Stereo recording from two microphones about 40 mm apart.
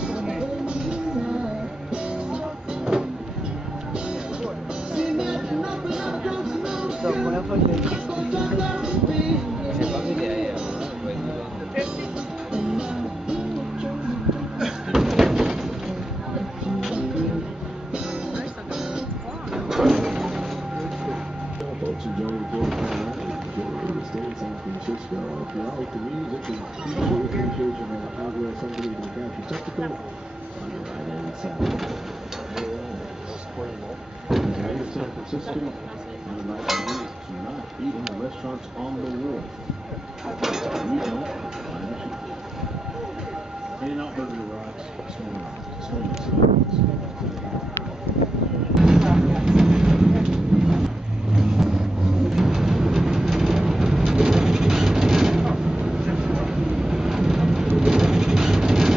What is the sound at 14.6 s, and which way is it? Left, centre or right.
Slam, centre.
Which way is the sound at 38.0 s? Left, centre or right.
Centre.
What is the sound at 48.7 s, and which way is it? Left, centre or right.
Train, centre.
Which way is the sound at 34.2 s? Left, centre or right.
Centre.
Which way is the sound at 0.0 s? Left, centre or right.
Right.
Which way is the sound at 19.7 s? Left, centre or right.
Centre.